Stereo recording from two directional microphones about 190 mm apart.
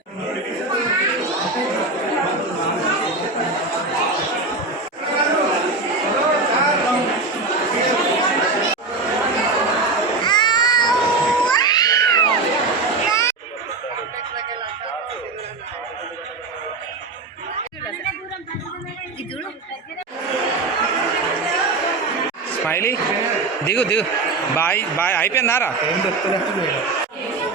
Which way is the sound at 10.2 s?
25° left (ahead or behind).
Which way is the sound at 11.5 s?
20° left (ahead or behind).